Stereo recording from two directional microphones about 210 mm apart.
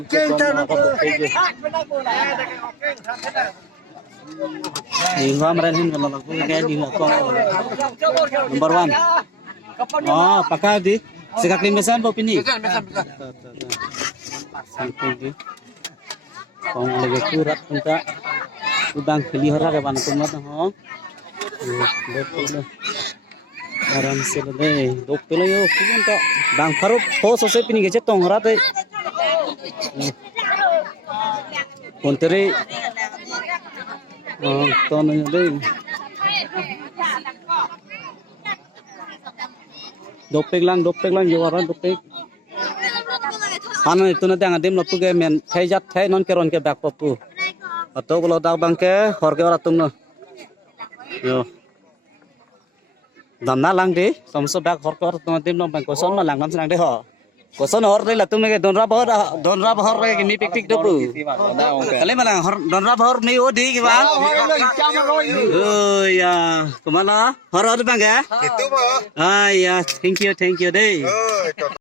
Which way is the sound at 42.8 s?
45° left (ahead or behind).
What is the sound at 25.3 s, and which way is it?
Speech, 35° left (ahead or behind).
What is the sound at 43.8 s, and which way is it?
A man's voice, centre (ahead or behind).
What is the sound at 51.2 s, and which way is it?
A man's voice, 20° right (ahead or behind).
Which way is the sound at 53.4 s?
Centre (ahead or behind).